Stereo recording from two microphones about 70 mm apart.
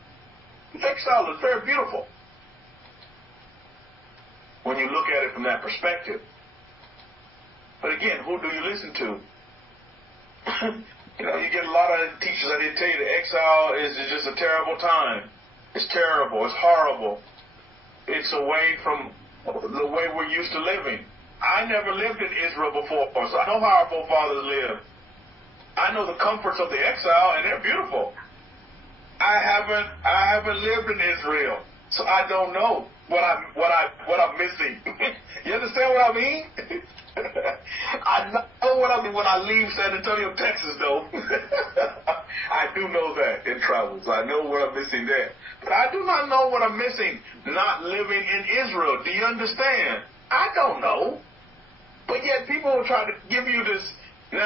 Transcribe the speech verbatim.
The textile is very beautiful when you look at it from that perspective. But again, who do you listen to? You know, you get a lot of teachers that they tell you the exile is just a terrible time. It's terrible. It's horrible. It's away from the way we're used to living. I never lived in Israel before, so I know how our forefathers lived. I know the comforts of the exile, and they're beautiful. I haven't, I haven't lived in Israel, so I don't know what I'm, what I, what I'm missing. You understand what I mean? I know what I mean when I leave San Antonio, Texas, though. I do know that in travels. I know what I'm missing there. But I do not know what I'm missing not living in Israel. Do you understand? I don't know. But yet people will try to give you this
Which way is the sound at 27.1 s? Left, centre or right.
Centre.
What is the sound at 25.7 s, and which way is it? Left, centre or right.
A man's voice, right.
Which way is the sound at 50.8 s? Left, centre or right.
Centre.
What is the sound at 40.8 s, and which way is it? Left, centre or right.
Speech, centre.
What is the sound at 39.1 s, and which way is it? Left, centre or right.
A man's voice, right.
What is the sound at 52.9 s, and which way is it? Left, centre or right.
A man's voice, centre.